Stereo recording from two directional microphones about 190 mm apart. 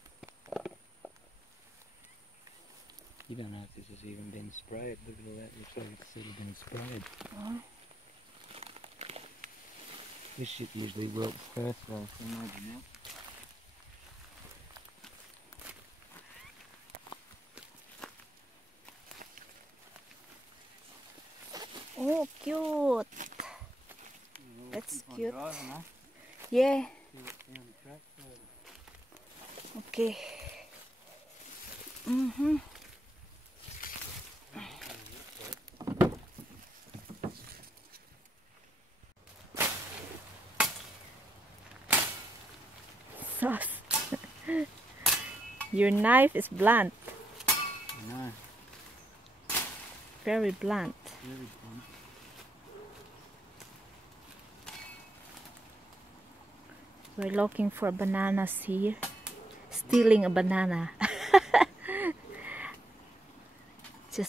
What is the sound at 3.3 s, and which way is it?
Speech, 30° left (ahead or behind).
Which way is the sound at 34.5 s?
Centre (ahead or behind).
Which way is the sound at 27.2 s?
10° right (ahead or behind).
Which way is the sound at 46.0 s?
10° right (ahead or behind).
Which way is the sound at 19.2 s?
40° right (ahead or behind).